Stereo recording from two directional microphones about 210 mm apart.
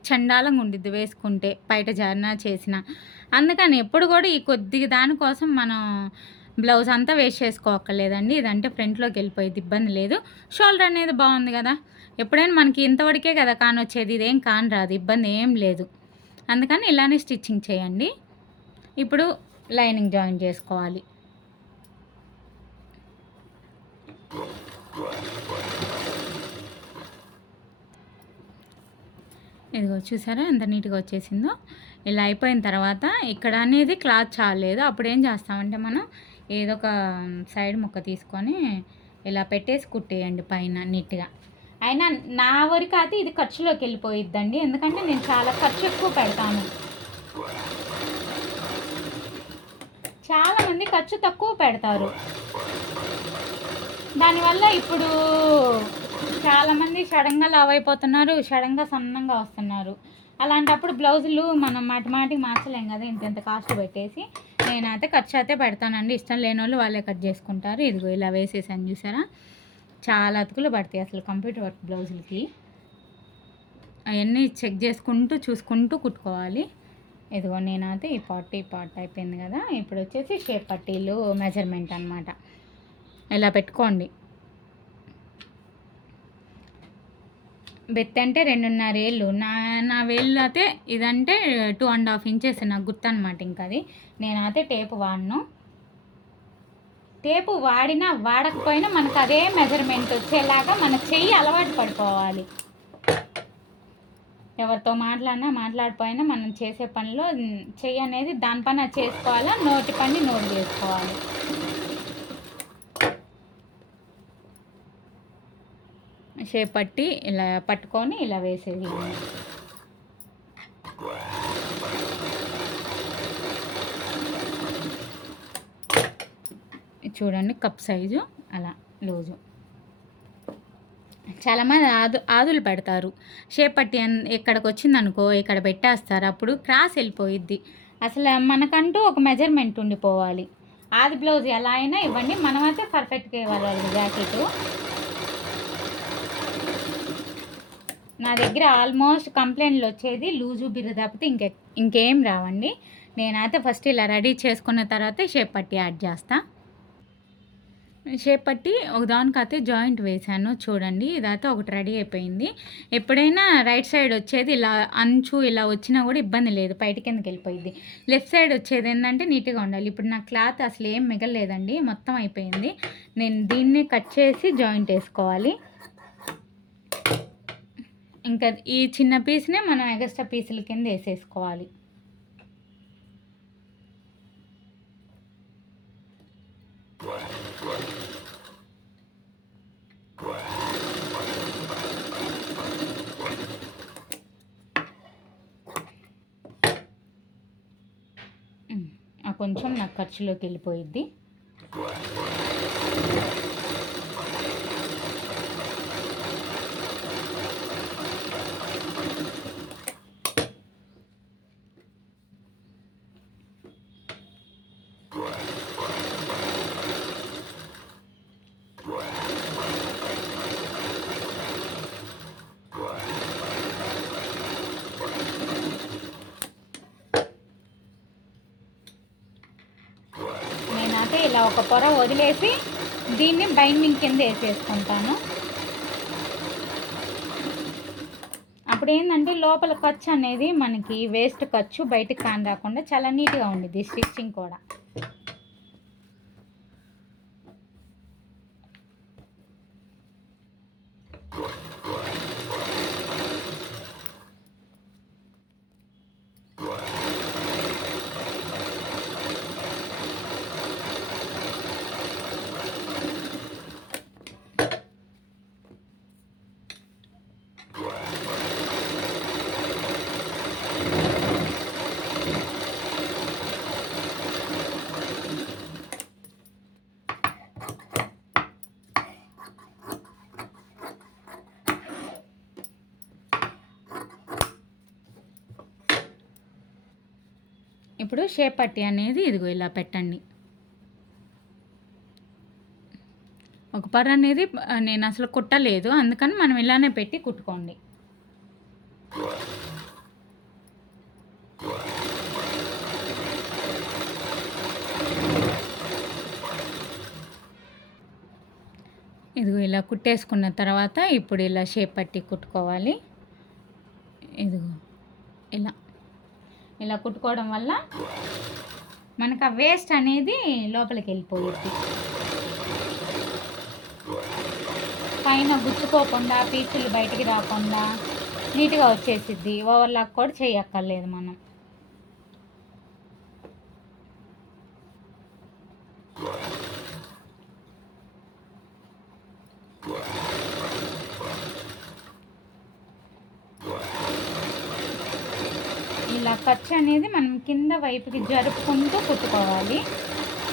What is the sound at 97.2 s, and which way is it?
A woman's voice, 30° left (ahead or behind).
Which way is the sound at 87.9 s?
45° left (ahead or behind).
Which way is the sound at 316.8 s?
25° left (ahead or behind).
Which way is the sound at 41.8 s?
30° left (ahead or behind).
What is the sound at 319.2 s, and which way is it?
A woman's voice, 50° left (ahead or behind).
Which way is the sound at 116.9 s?
50° left (ahead or behind).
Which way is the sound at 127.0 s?
40° left (ahead or behind).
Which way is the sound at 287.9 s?
45° left (ahead or behind).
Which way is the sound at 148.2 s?
35° left (ahead or behind).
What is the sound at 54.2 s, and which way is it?
Speech, 25° left (ahead or behind).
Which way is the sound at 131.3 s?
40° left (ahead or behind).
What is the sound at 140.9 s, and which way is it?
A woman's voice, 30° left (ahead or behind).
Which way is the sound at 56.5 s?
35° left (ahead or behind).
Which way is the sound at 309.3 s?
50° left (ahead or behind).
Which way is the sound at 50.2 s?
35° left (ahead or behind).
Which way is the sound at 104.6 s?
35° left (ahead or behind).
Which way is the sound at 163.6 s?
55° left (ahead or behind).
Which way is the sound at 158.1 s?
50° left (ahead or behind).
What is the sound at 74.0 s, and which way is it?
A woman's voice, 55° left (ahead or behind).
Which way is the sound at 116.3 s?
40° left (ahead or behind).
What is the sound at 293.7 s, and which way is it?
A woman's voice, 45° left (ahead or behind).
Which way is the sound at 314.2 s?
50° left (ahead or behind).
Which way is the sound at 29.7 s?
55° left (ahead or behind).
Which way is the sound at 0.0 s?
50° left (ahead or behind).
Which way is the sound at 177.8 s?
45° left (ahead or behind).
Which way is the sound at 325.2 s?
25° left (ahead or behind).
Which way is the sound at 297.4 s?
35° left (ahead or behind).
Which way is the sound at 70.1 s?
45° left (ahead or behind).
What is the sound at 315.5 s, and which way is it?
Speech, 50° left (ahead or behind).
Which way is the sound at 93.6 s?
45° left (ahead or behind).